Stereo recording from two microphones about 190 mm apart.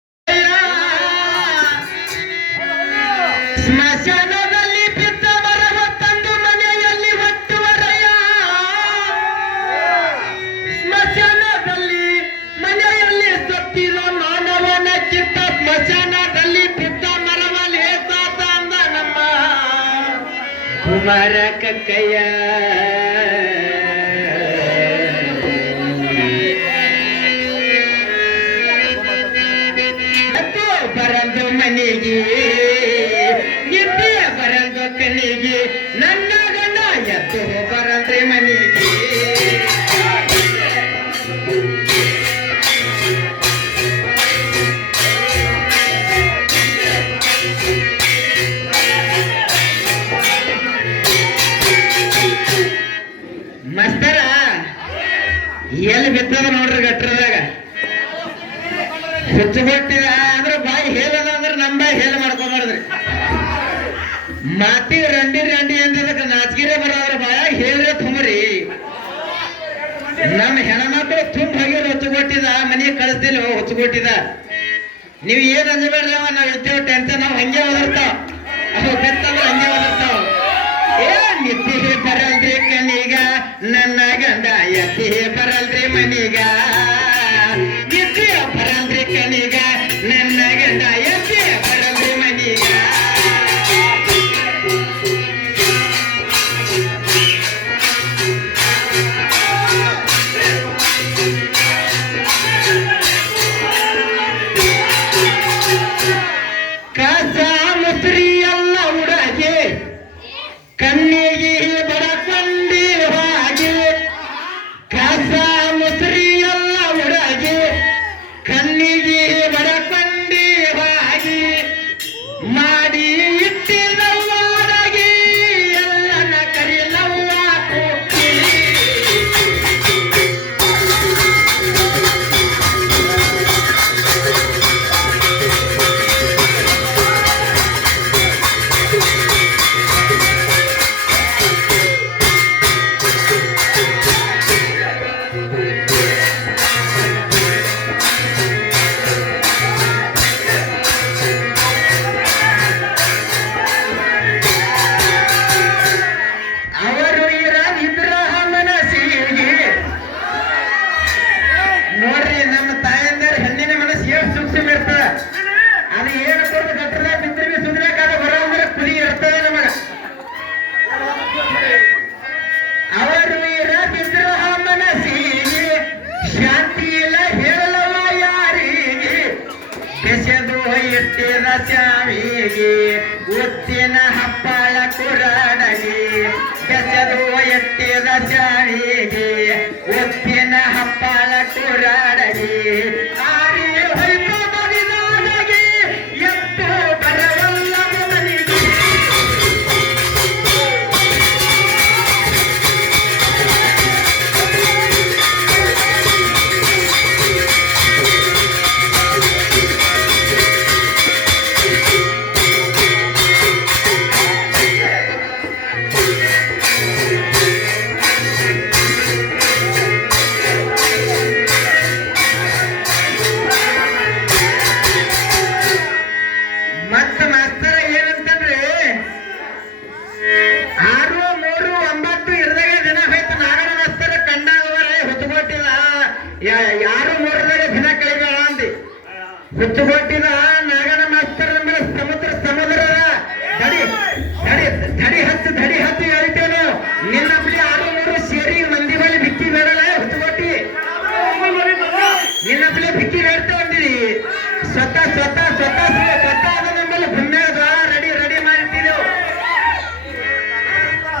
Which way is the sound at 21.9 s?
65° right (ahead or behind).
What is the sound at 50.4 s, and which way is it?
Music, 60° right (ahead or behind).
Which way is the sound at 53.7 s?
70° right (ahead or behind).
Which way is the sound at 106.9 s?
65° right (ahead or behind).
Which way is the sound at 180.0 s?
75° right (ahead or behind).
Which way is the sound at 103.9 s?
60° right (ahead or behind).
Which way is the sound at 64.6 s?
65° right (ahead or behind).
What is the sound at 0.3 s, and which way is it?
Music, 70° right (ahead or behind).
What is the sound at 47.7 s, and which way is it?
Music, 60° right (ahead or behind).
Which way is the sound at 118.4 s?
65° right (ahead or behind).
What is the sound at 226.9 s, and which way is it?
Music, 85° right.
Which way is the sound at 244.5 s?
55° right (ahead or behind).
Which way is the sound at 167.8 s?
75° right (ahead or behind).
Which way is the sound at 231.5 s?
55° right (ahead or behind).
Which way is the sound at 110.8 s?
65° right (ahead or behind).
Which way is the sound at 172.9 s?
80° right.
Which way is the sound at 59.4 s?
65° right (ahead or behind).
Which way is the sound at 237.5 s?
60° right (ahead or behind).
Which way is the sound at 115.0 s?
65° right (ahead or behind).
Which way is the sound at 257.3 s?
55° right (ahead or behind).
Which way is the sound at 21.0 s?
55° right (ahead or behind).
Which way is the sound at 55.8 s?
70° right (ahead or behind).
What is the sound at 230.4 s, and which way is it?
Music, 60° right (ahead or behind).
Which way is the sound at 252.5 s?
55° right (ahead or behind).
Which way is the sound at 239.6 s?
60° right (ahead or behind).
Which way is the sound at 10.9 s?
75° right (ahead or behind).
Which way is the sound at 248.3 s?
55° right (ahead or behind).